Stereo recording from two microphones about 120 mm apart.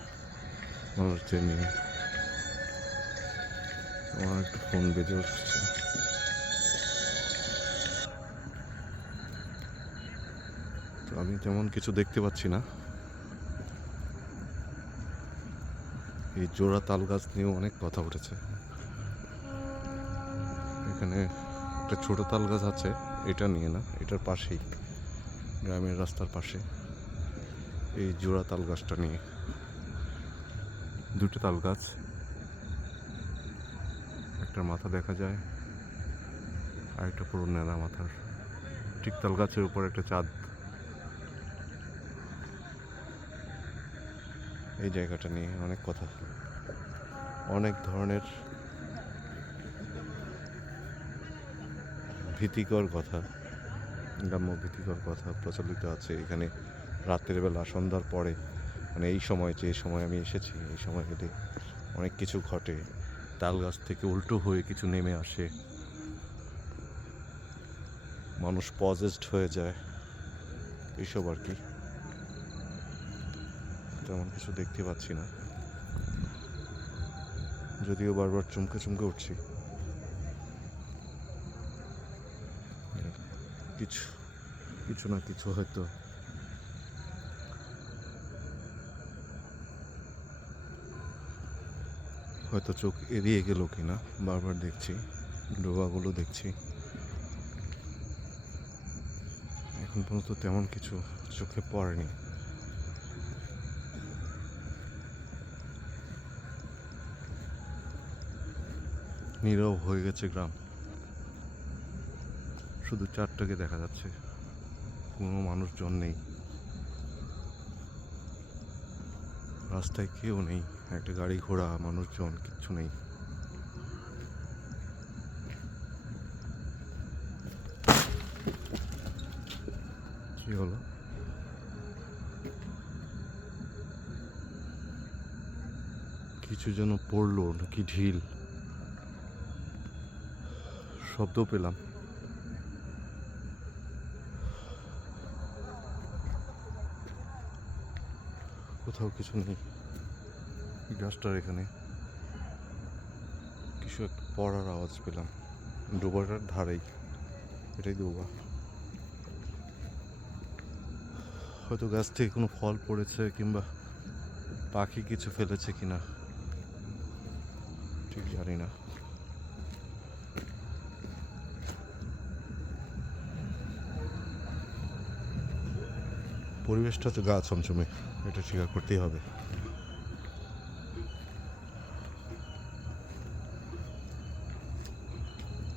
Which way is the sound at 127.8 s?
10° left (ahead or behind).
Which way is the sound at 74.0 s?
5° left (ahead or behind).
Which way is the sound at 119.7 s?
5° right (ahead or behind).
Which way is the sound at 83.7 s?
10° left (ahead or behind).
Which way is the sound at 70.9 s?
Centre (ahead or behind).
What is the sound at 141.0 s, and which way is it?
Speech, 15° right (ahead or behind).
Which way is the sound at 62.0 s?
Centre (ahead or behind).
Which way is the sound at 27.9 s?
Centre (ahead or behind).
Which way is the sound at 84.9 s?
25° right (ahead or behind).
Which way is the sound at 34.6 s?
10° right (ahead or behind).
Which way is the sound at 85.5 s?
35° right (ahead or behind).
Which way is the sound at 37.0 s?
15° right (ahead or behind).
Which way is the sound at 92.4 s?
10° left (ahead or behind).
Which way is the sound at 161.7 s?
5° right (ahead or behind).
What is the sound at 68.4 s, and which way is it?
Speech, centre (ahead or behind).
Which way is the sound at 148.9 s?
5° left (ahead or behind).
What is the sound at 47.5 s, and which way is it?
Speech, 5° left (ahead or behind).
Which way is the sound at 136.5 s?
5° right (ahead or behind).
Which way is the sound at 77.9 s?
5° right (ahead or behind).